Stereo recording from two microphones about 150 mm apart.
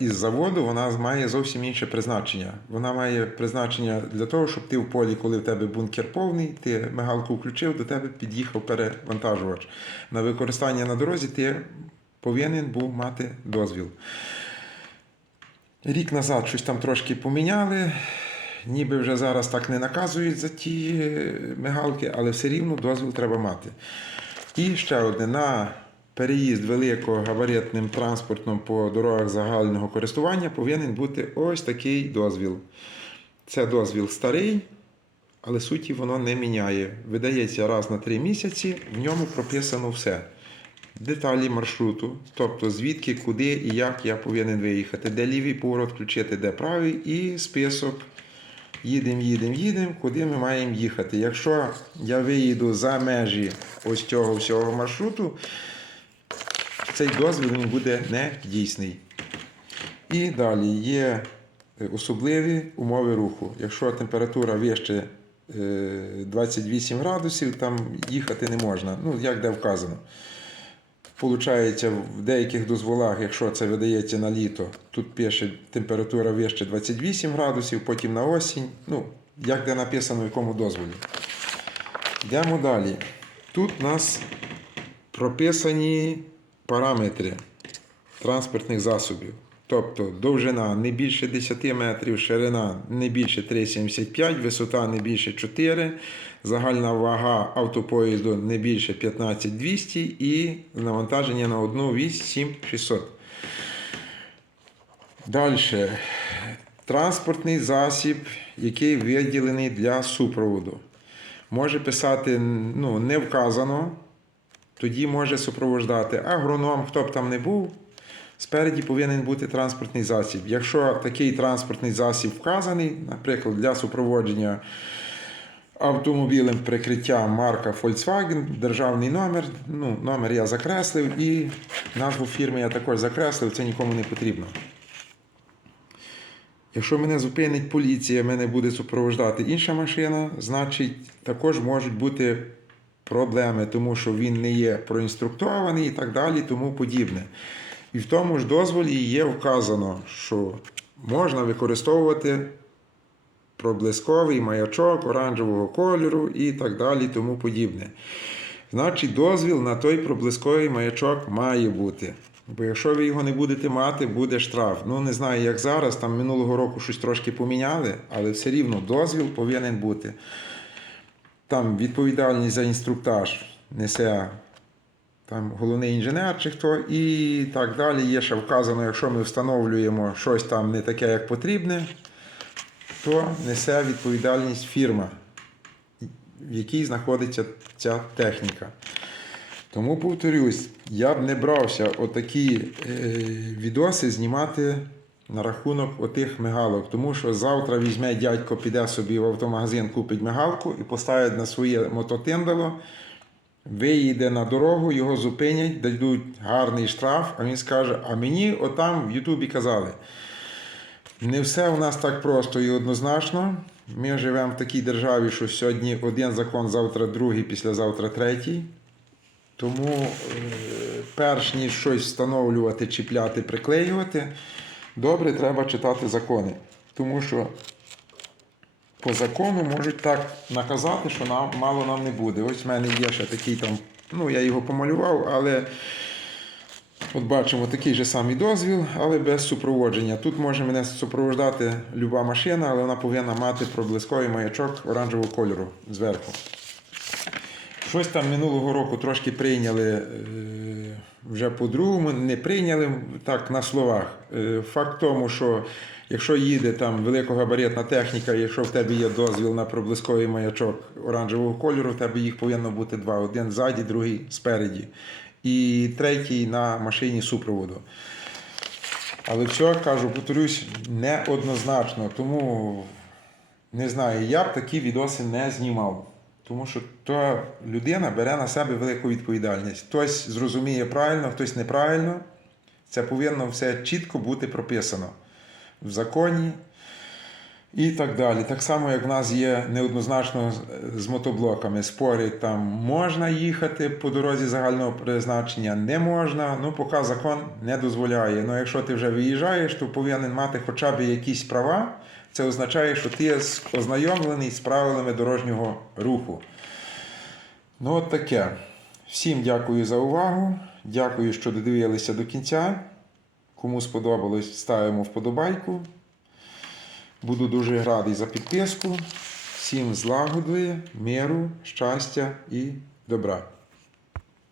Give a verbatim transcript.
із заводу, вона має зовсім інше призначення. Вона має призначення для того, щоб ти в полі, коли в тебе бункер повний, ти мигалку включив, до тебе під'їхав перевантажувач. На використання на дорозі ти повинен був мати дозвіл. Рік назад щось там трошки поміняли, ніби вже зараз так не наказують за ті мигалки, але все рівно дозвіл треба мати. І ще одне, на переїзд великогабаритним транспортом по дорогах загального користування повинен бути ось такий дозвіл. Це дозвіл старий, але суті воно не міняє. Видається раз на три місяці, в ньому прописано все. Деталі маршруту, тобто звідки, куди і як я повинен виїхати, де лівий поворот включити, де правий, і список. Їдемо, їдемо, їдемо, куди ми маємо їхати. Якщо я виїду за межі ось цього всього маршруту, цей дозвіл він буде не дійсний. І далі є особливі умови руху. Якщо температура вище двадцять вісім градусів, там їхати не можна, ну як де вказано. Получається, в деяких дозволах, якщо це видається на літо, тут пише температура вище двадцять вісім градусів, потім на осінь, ну, як де написано в якому дозволі. Йдемо далі. Тут у нас прописані параметри транспортних засобів. Тобто довжина не більше десяти метрів, ширина не більше три сімдесят п'ять, висота не більше чотири, загальна вага автопоїзду не більше п'ятнадцять двісті і навантаження на одну вісь сім шістсот. Далі. Транспортний засіб, який виділений для супроводу. Може писати, ну, не вказано, тоді може супроводжати агроном, хто б там не був. Спереді повинен бути транспортний засіб. Якщо такий транспортний засіб вказаний, наприклад, для супроводження автомобілем прикриття марка Volkswagen, державний номер, ну, номер я закреслив і назву фірми я також закреслив, це нікому не потрібно. Якщо мене зупинить поліція, мене буде супроводжати інша машина, значить також можуть бути проблеми, тому що він не є проінструктований і так далі, тому подібне. І в тому ж дозволі є вказано, що можна використовувати проблисковий маячок оранжевого кольору і так далі, тому подібне. Значить, дозвіл на той проблисковий маячок має бути. Бо якщо ви його не будете мати, буде штраф. Ну, не знаю, як зараз, там минулого року щось трошки поміняли, але все рівно дозвіл повинен бути. Там відповідальність за інструктаж несе там головний інженер чи хто, і так далі. Є ще вказано, якщо ми встановлюємо щось там не таке, як потрібне, то несе відповідальність фірма, в якій знаходиться ця техніка. Тому, повторюсь, я б не брався отакі е, відоси знімати на рахунок отих мигалок. Тому що завтра візьме дядько, піде собі в автомагазин, купить мигалку і поставить на своє мототиндало, виїде на дорогу, його зупинять, дадуть гарний штраф, а він скаже, а мені отам в Ютубі казали. Не все у нас так просто і однозначно. Ми живемо в такій державі, що сьогодні один закон, завтра другий, післязавтра третій. Тому перш ніж щось встановлювати, чіпляти, приклеювати, добре треба читати закони. Тому що по закону можуть так наказати, що нам, мало нам не буде. Ось в мене є ще такий там, ну я його помалював, але от бачимо такий же самий дозвіл, але без супроводження. Тут може мене супроводжувати люба машина, але вона повинна мати проблисковий маячок оранжевого кольору зверху. Щось там минулого року трошки прийняли вже по-другому, не прийняли так на словах. Факт в тому, що якщо їде там великогабаритна техніка, якщо в тебе є дозвіл на проблисковий маячок оранжевого кольору, в тебе їх повинно бути два. Один ззаді, другий спереді. І третій на машині супроводу. Але все, кажу, повторюсь, неоднозначно. Тому, не знаю, я б такі відоси не знімав. Тому що то людина бере на себе велику відповідальність. Хтось зрозуміє правильно, хтось неправильно. Це повинно все чітко бути прописано в законі і так далі. Так само, як в нас є неоднозначно з мотоблоками. Спори, там можна їхати по дорозі загального призначення, не можна, ну поки закон не дозволяє. Ну якщо ти вже виїжджаєш, то повинен мати хоча б якісь права. Це означає, що ти ознайомлений з правилами дорожнього руху. Ну от таке. Всім дякую за увагу. Дякую, що додивилися до кінця. Кому сподобалось, ставимо вподобайку. Буду дуже радий за підписку. Всім злагоди, миру, щастя і добра.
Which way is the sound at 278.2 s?
30° left (ahead or behind).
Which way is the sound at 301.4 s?
25° left (ahead or behind).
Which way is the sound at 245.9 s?
30° left (ahead or behind).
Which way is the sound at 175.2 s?
30° left (ahead or behind).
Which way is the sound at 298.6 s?
Centre (ahead or behind).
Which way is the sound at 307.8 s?
25° left (ahead or behind).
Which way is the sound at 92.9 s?
10° left (ahead or behind).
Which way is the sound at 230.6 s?
45° left (ahead or behind).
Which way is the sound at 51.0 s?
30° left (ahead or behind).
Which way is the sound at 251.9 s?
30° left (ahead or behind).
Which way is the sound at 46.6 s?
5° left (ahead or behind).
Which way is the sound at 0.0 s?
35° left (ahead or behind).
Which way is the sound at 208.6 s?
30° left (ahead or behind).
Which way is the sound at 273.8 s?
25° left (ahead or behind).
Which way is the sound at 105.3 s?
35° left (ahead or behind).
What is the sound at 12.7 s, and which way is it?
A man's voice, 40° left (ahead or behind).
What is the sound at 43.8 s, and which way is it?
Speech, 30° left (ahead or behind).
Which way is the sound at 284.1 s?
Centre (ahead or behind).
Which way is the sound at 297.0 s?
25° left (ahead or behind).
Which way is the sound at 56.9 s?
30° left (ahead or behind).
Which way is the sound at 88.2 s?
15° left (ahead or behind).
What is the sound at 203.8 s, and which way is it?
Speech, 40° left (ahead or behind).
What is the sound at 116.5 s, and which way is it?
Speech, 30° left (ahead or behind).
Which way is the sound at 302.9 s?
25° left (ahead or behind).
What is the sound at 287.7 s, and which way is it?
Speech, 30° left (ahead or behind).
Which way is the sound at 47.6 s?
30° left (ahead or behind).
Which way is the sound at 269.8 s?
30° left (ahead or behind).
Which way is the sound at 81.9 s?
5° left (ahead or behind).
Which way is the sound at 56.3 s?
30° left (ahead or behind).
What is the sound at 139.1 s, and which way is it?
Speech, 35° left (ahead or behind).